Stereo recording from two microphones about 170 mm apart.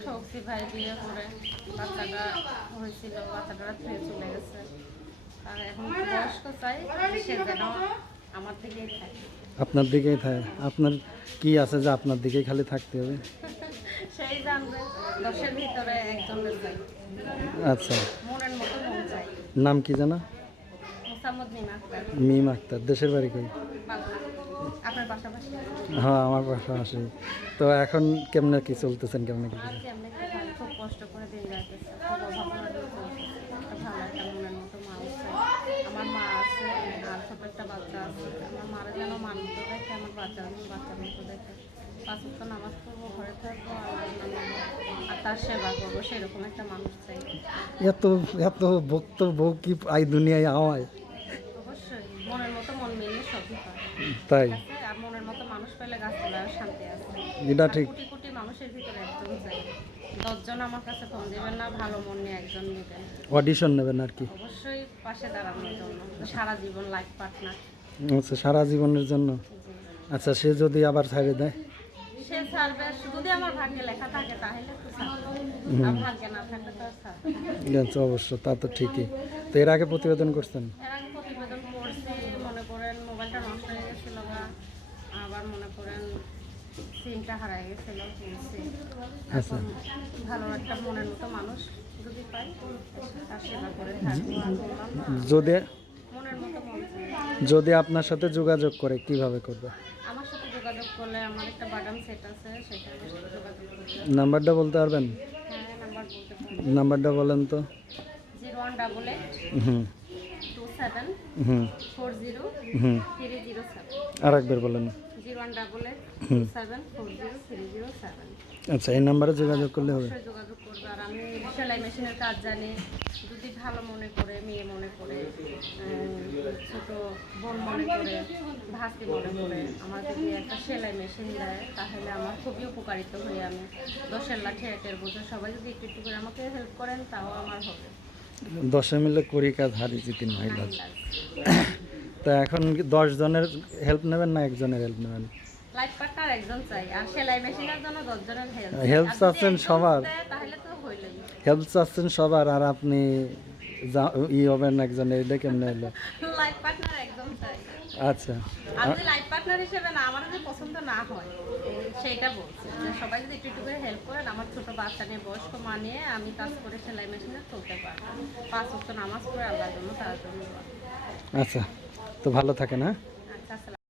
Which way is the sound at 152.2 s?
20° left (ahead or behind).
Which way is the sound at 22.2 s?
15° left (ahead or behind).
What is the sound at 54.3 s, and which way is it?
Speech, 15° left (ahead or behind).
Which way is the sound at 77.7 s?
15° left (ahead or behind).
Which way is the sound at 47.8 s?
20° left (ahead or behind).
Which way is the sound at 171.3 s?
20° left (ahead or behind).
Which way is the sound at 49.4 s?
15° left (ahead or behind).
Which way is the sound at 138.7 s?
15° left (ahead or behind).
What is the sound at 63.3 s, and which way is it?
Speech, 15° left (ahead or behind).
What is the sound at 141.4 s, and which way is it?
A man's voice, 10° left (ahead or behind).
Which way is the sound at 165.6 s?
15° left (ahead or behind).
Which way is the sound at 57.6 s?
20° left (ahead or behind).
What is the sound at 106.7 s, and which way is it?
Speech, 15° left (ahead or behind).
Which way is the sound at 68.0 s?
15° left (ahead or behind).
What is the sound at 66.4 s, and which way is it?
A woman's voice, 10° left (ahead or behind).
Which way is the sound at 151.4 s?
20° left (ahead or behind).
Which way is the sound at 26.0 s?
15° left (ahead or behind).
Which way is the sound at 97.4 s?
15° left (ahead or behind).